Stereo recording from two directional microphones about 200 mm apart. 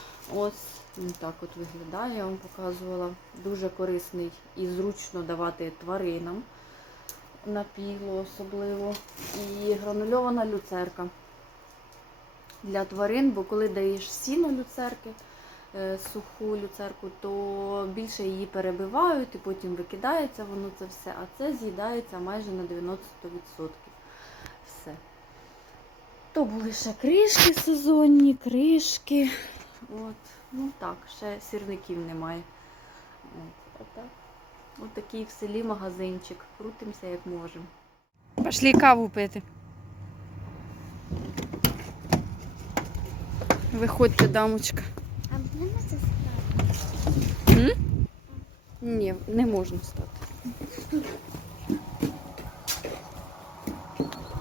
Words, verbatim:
Ось він так от виглядає, я вам показувала. Дуже корисний і зручно давати тваринам на піло особливо. І гранульована люцерка для тварин, бо коли даєш сіно люцерки, суху люцерку, то більше її перебивають і потім викидається воно це все, а це з'їдається майже на дев'яносто відсотків. Все. То були ще кришки сезонні, кришки. От. Ну так, ще сірників немає. От, отак. От такий в селі магазинчик. Крутимося як можемо. Пішли каву пити. Виходьте, дамочка. А можна це стати? Ні, не можна стати.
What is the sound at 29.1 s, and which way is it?
Speech, 55° left (ahead or behind).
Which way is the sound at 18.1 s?
10° left (ahead or behind).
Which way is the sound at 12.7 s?
10° left (ahead or behind).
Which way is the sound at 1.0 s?
35° left (ahead or behind).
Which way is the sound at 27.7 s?
30° left (ahead or behind).